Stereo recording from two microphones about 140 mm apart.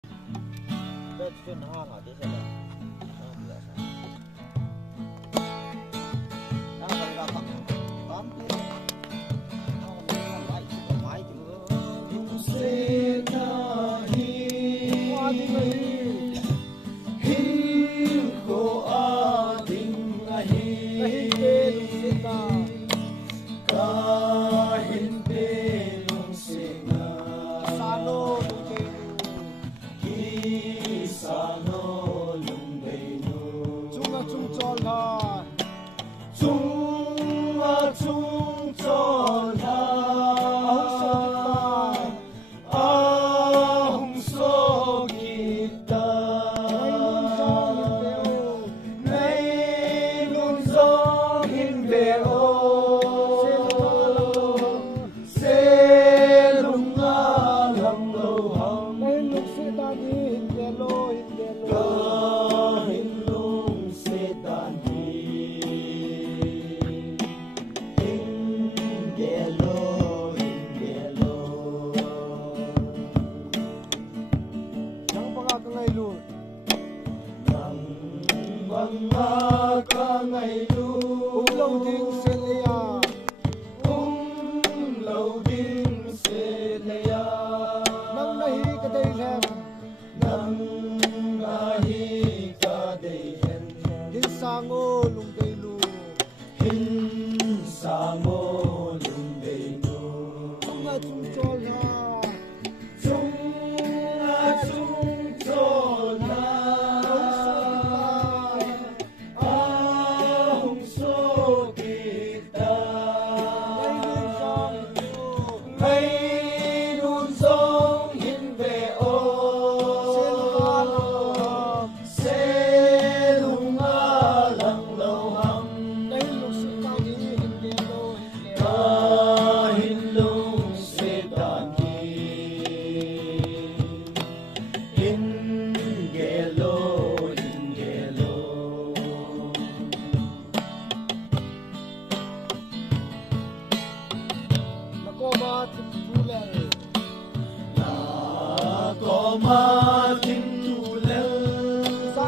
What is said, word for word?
再去拿它接下来，那比较少。那kalau dah hampir, kalau mai itu mai itu. Se nahi, hin ko ading nahi, kahin penung singa. Salo Sano lungbeinu Chunga chung chol ha Chunga chung chol ha Ahung so kita Nay lung zong hin beo Se lung nga lam lo hang Nay lung se ta di hin belo Kahin lung setan hi Hingelo, hingelo Nang mga kangaylo Nang mga kangaylo Umlaw ding selya Umlaw ding selya Nang nahi kadayhem Nang nahi kadayhen Hinsango lungdaylo Hinsango lungdaylo Chunga chung chol ha Chunga chung chol ha Ahung so kita Ngay nun song hin veo Matin tulel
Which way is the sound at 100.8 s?
40° right (ahead or behind).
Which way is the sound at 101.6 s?
90° right.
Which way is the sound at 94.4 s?
5° right (ahead or behind).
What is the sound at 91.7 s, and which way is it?
Music, 5° right (ahead or behind).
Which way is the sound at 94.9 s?
25° right (ahead or behind).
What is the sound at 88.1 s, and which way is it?
Music, centre (ahead or behind).